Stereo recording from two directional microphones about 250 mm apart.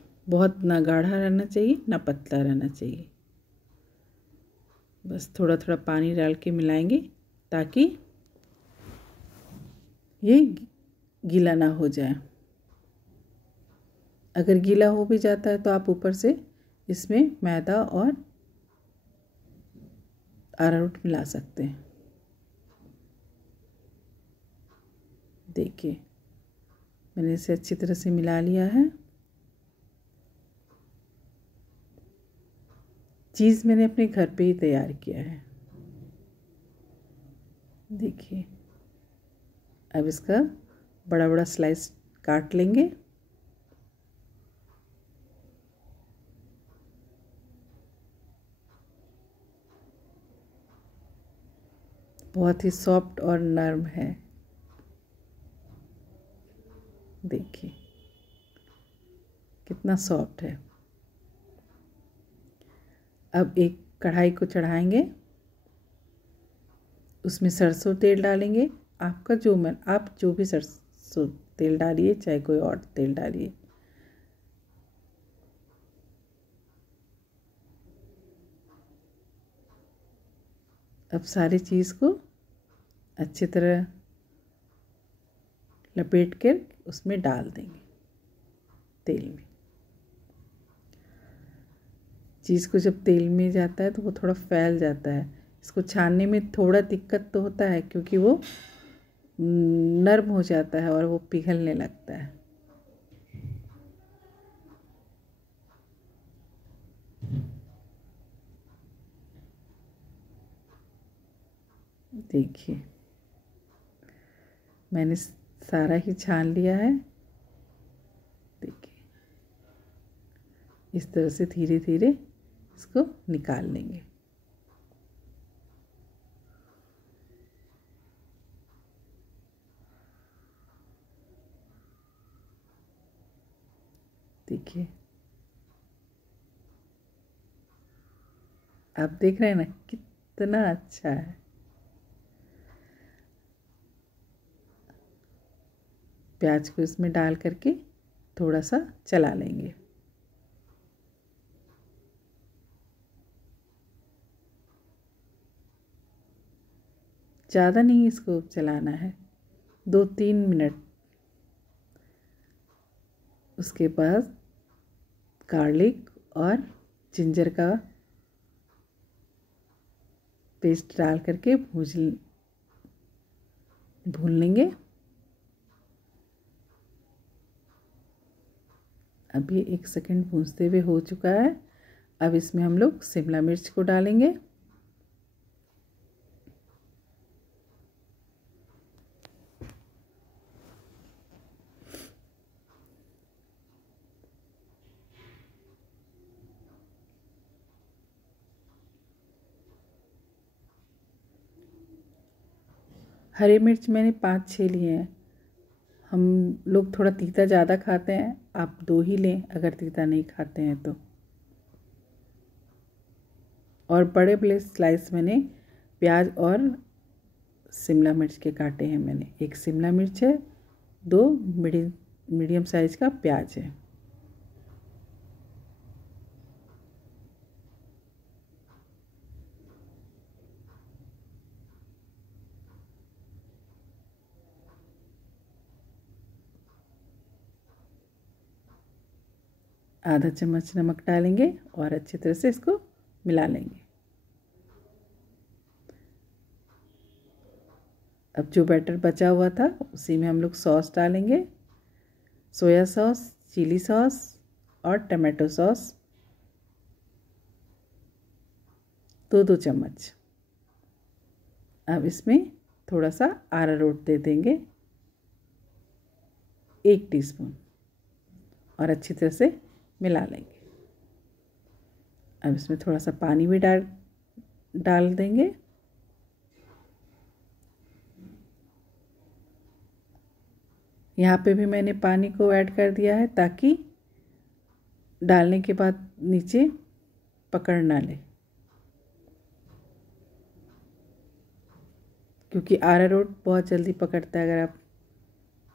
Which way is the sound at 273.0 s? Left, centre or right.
Centre.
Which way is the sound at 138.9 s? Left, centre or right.
Centre.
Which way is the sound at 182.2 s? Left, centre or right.
Centre.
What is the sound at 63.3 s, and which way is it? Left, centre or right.
Speech, centre.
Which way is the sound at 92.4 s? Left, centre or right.
Centre.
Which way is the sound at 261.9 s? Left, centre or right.
Centre.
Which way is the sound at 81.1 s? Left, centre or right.
Centre.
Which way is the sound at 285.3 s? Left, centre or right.
Centre.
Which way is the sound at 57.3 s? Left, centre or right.
Centre.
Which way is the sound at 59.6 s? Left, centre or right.
Centre.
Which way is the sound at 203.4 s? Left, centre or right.
Centre.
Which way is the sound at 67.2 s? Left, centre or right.
Centre.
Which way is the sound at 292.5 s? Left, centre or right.
Centre.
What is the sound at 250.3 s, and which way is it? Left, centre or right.
Speech, centre.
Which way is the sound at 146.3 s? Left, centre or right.
Centre.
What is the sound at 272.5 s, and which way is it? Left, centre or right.
Speech, centre.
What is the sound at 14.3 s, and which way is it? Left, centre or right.
Speech, centre.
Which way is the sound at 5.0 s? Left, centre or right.
Centre.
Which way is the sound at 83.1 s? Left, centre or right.
Centre.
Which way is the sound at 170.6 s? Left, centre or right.
Centre.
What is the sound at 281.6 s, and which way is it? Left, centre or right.
Speech, centre.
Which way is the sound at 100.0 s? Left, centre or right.
Centre.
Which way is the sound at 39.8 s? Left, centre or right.
Centre.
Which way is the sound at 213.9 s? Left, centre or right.
Centre.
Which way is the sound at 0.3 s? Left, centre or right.
Centre.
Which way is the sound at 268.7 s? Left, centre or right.
Centre.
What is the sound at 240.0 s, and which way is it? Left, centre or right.
A woman's voice, centre.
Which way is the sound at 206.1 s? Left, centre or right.
Centre.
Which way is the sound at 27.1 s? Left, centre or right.
Centre.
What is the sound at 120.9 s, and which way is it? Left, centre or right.
A woman's voice, centre.